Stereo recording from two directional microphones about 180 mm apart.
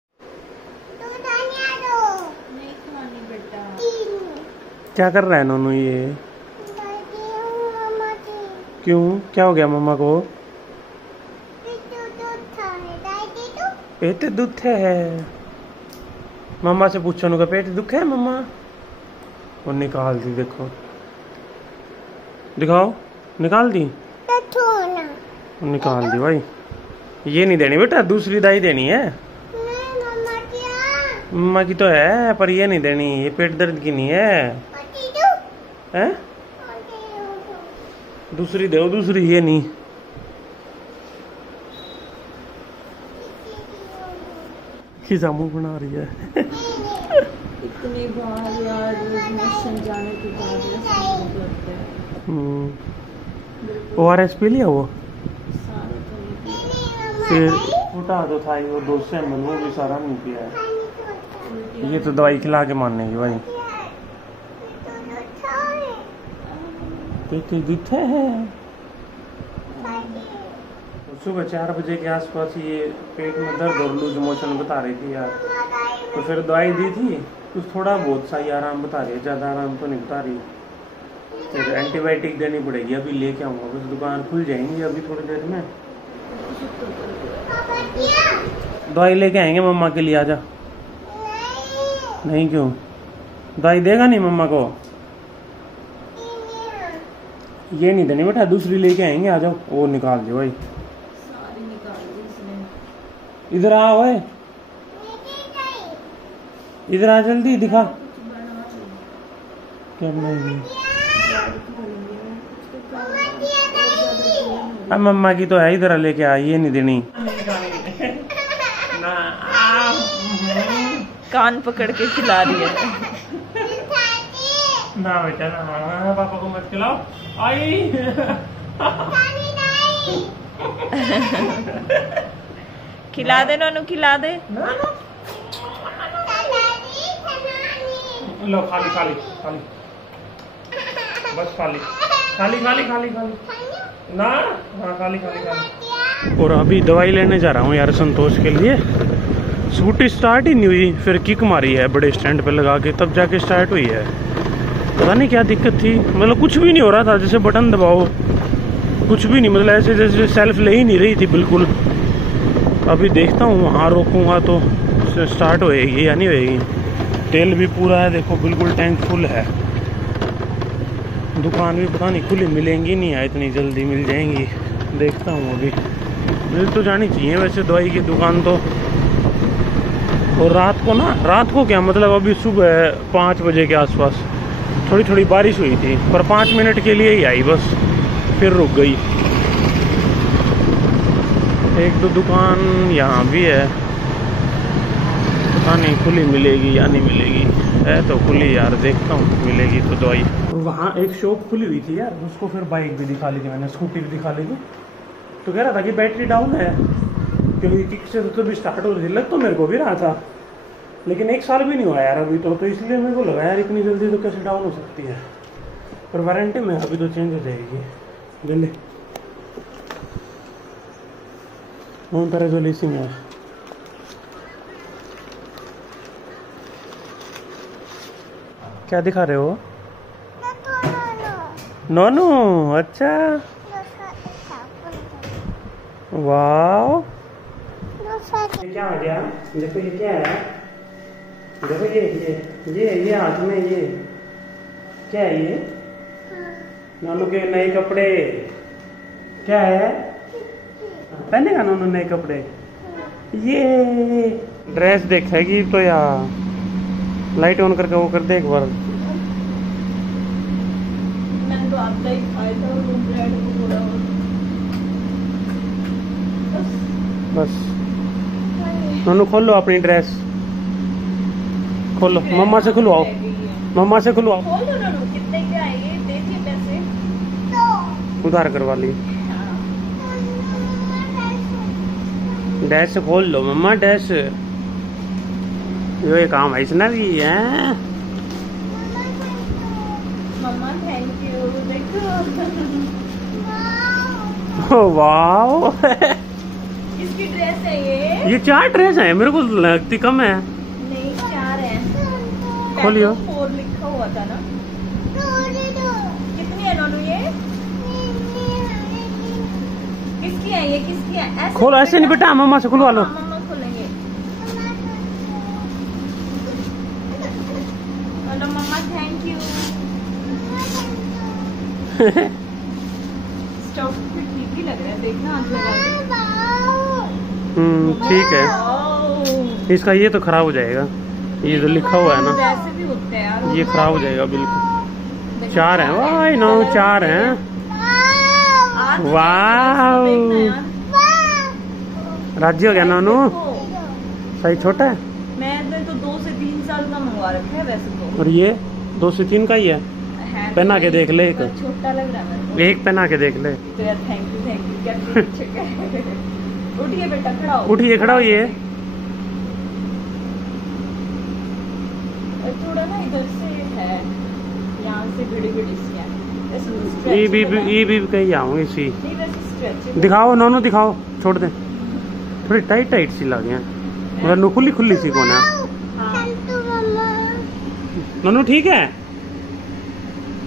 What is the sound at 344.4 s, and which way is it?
A man's voice, 20° right (ahead or behind).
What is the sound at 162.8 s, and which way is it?
Speech, 5° left (ahead or behind).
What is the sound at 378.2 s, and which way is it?
A man's voice, 35° right (ahead or behind).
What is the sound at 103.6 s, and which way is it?
Speech, 20° right (ahead or behind).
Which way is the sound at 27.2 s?
10° right (ahead or behind).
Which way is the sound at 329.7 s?
10° right (ahead or behind).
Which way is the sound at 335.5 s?
10° right (ahead or behind).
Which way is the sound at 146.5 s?
Centre (ahead or behind).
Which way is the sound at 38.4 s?
15° right (ahead or behind).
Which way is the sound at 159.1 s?
Centre (ahead or behind).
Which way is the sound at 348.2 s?
25° right (ahead or behind).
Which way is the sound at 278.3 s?
15° right (ahead or behind).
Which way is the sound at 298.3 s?
10° right (ahead or behind).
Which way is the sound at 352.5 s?
10° right (ahead or behind).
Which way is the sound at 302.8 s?
20° right (ahead or behind).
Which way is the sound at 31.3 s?
25° right (ahead or behind).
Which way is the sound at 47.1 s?
15° right (ahead or behind).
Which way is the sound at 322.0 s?
25° right (ahead or behind).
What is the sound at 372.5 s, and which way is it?
A man's voice, 20° right (ahead or behind).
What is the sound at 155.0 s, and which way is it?
Speech, centre (ahead or behind).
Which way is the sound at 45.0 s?
10° right (ahead or behind).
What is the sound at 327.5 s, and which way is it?
A man's voice, 15° right (ahead or behind).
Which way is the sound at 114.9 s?
10° left (ahead or behind).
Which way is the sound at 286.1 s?
20° right (ahead or behind).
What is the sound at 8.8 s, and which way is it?
A man's voice, 25° right (ahead or behind).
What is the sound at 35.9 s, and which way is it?
Speech, 15° right (ahead or behind).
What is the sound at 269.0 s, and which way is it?
A man's voice, 15° right (ahead or behind).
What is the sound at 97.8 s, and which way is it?
Speech, 15° right (ahead or behind).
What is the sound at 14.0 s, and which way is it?
Speech, 20° right (ahead or behind).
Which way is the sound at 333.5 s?
5° right (ahead or behind).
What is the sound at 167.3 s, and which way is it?
Speech, 5° left (ahead or behind).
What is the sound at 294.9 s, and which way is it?
Speech, 15° right (ahead or behind).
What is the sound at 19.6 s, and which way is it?
Speech, 15° right (ahead or behind).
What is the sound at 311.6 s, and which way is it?
A man's voice, 20° right (ahead or behind).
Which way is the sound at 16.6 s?
25° right (ahead or behind).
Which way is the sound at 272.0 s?
25° right (ahead or behind).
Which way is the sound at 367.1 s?
5° right (ahead or behind).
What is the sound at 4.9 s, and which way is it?
A man's voice, 15° right (ahead or behind).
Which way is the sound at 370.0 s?
15° right (ahead or behind).